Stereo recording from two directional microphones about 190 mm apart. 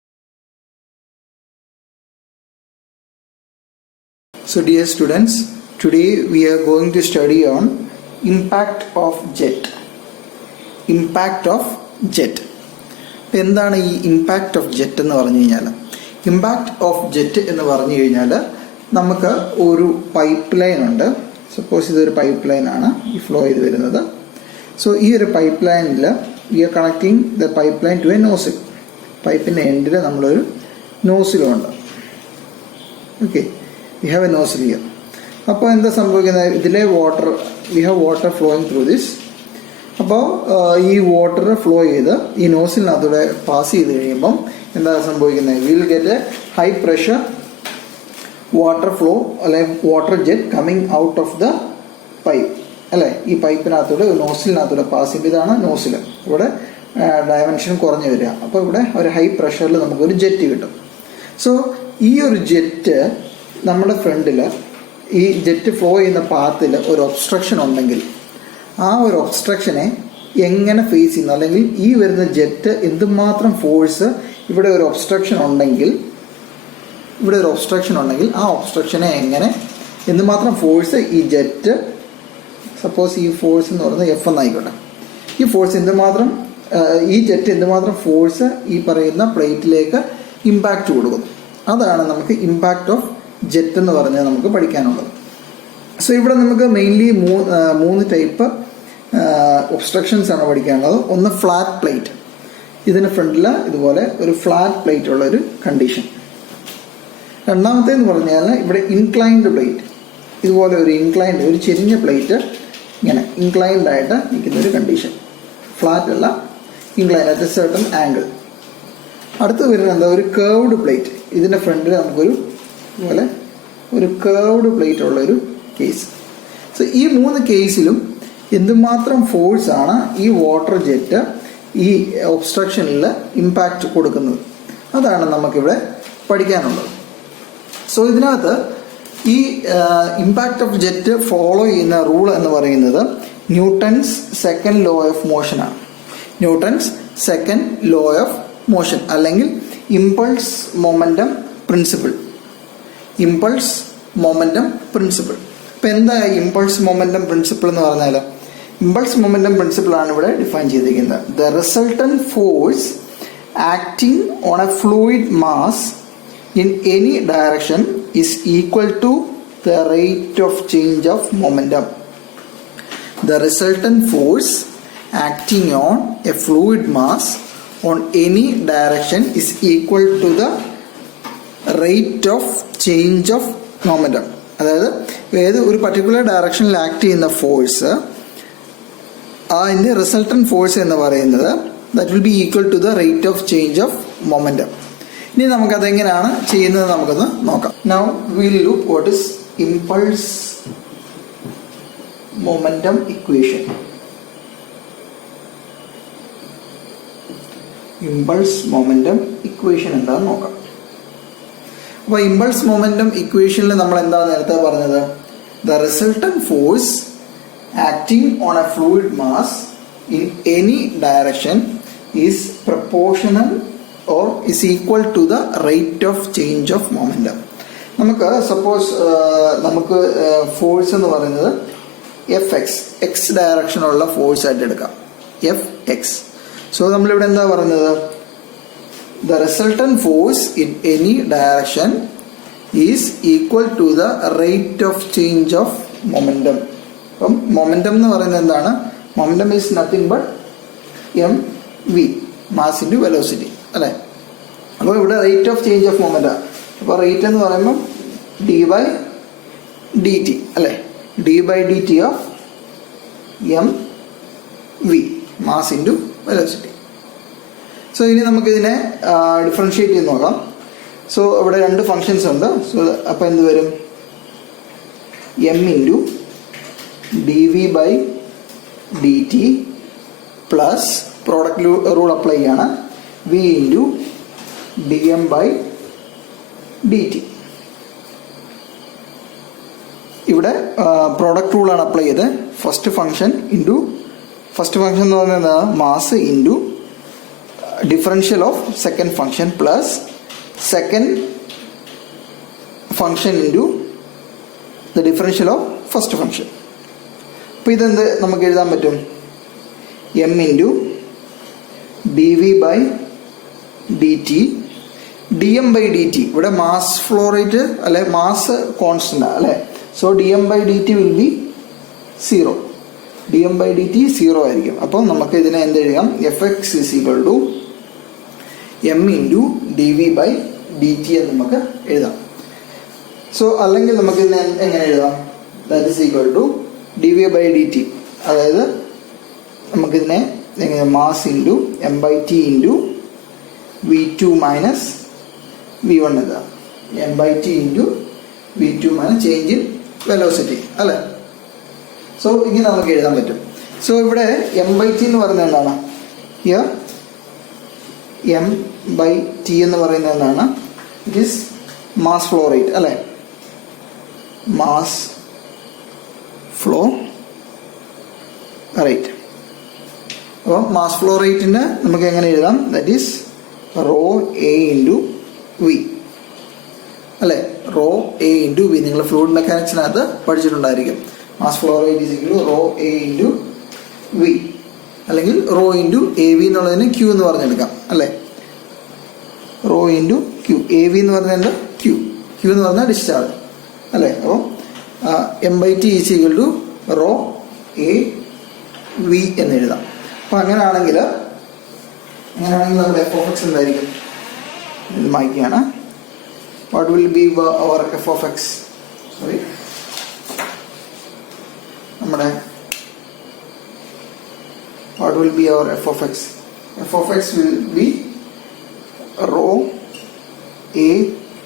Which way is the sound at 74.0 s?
60° right (ahead or behind).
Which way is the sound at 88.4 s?
55° right (ahead or behind).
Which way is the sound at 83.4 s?
50° right (ahead or behind).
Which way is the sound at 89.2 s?
35° right (ahead or behind).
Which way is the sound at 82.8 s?
35° right (ahead or behind).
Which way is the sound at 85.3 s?
40° right (ahead or behind).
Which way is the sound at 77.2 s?
35° right (ahead or behind).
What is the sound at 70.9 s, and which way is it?
Speech, centre (ahead or behind).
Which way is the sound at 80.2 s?
45° right (ahead or behind).